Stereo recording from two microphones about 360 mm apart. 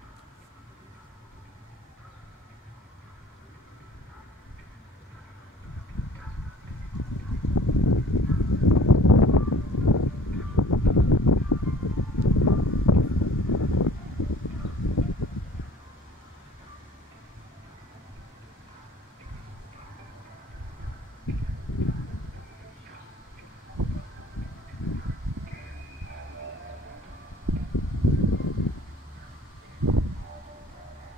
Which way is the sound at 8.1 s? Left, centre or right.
Left.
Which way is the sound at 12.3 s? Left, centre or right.
Left.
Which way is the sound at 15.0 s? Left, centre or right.
Left.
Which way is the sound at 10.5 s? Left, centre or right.
Left.